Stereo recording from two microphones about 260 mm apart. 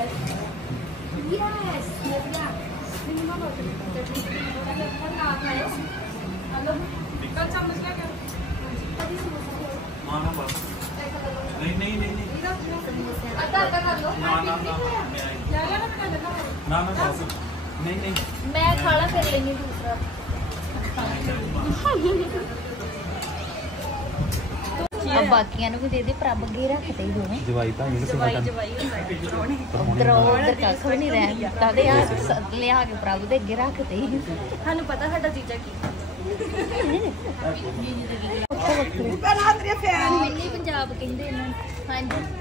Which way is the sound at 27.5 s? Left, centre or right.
Centre.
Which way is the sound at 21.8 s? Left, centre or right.
Centre.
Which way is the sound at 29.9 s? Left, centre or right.
Right.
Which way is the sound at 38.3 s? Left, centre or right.
Centre.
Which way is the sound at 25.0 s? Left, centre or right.
Centre.